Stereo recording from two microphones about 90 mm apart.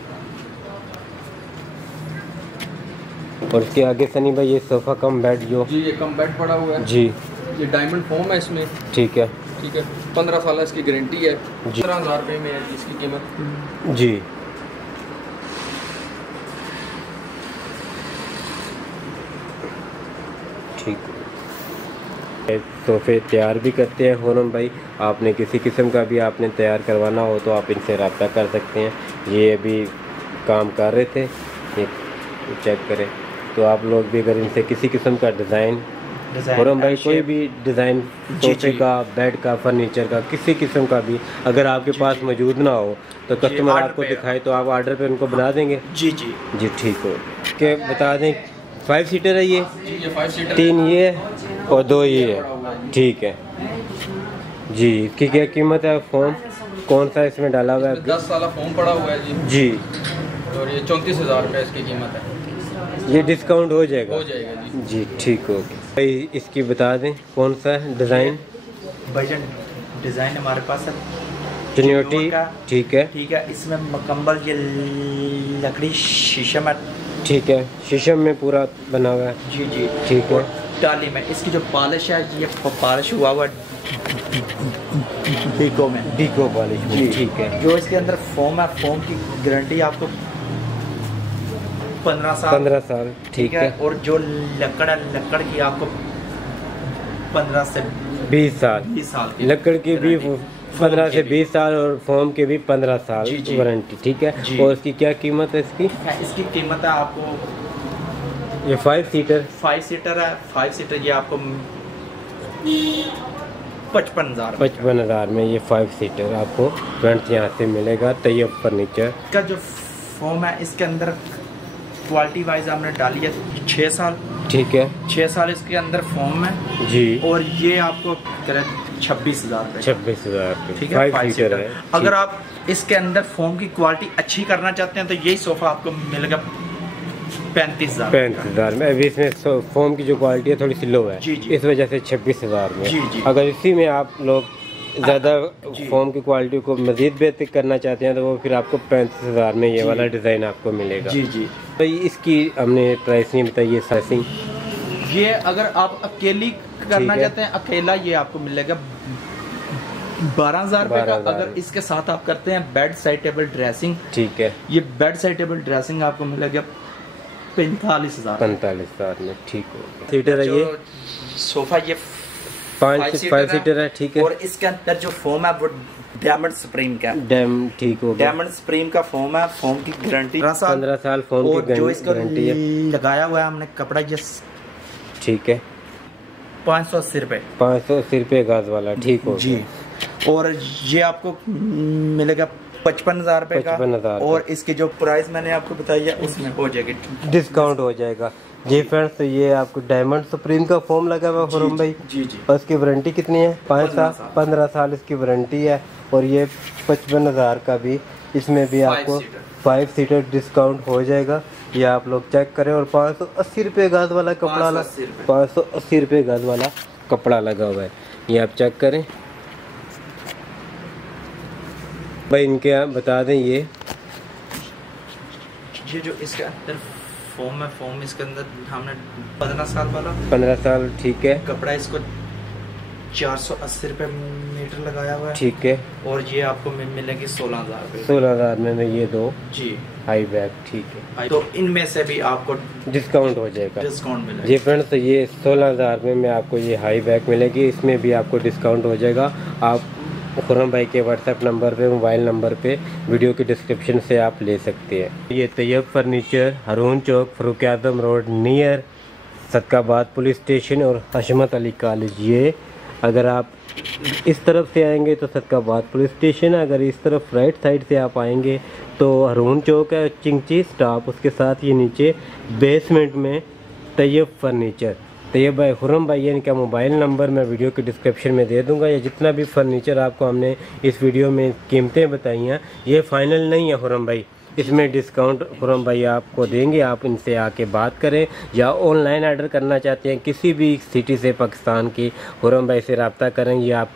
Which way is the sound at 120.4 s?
25° left (ahead or behind).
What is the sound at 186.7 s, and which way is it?
Speech, 20° right (ahead or behind).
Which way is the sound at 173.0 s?
15° right (ahead or behind).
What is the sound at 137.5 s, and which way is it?
Speech, 10° left (ahead or behind).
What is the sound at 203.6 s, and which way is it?
Speech, 5° right (ahead or behind).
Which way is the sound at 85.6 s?
45° left (ahead or behind).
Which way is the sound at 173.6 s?
Centre (ahead or behind).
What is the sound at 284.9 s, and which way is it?
Speech, 5° left (ahead or behind).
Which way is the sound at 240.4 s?
15° left (ahead or behind).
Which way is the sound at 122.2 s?
25° left (ahead or behind).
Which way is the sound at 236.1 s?
15° left (ahead or behind).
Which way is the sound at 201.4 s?
25° right (ahead or behind).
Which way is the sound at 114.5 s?
Centre (ahead or behind).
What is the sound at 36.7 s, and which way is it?
Speech, 20° left (ahead or behind).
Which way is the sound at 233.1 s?
15° left (ahead or behind).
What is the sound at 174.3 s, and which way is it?
Speech, 30° right (ahead or behind).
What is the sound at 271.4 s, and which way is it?
Speech, 5° left (ahead or behind).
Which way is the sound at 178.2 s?
35° right (ahead or behind).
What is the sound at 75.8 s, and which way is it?
Speech, 25° left (ahead or behind).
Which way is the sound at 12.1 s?
25° right (ahead or behind).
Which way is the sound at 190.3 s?
60° right (ahead or behind).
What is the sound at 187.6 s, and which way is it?
Speech, centre (ahead or behind).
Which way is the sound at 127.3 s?
25° left (ahead or behind).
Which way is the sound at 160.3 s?
60° left (ahead or behind).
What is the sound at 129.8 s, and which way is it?
Speech, 15° left (ahead or behind).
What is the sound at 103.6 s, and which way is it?
A man's voice, centre (ahead or behind).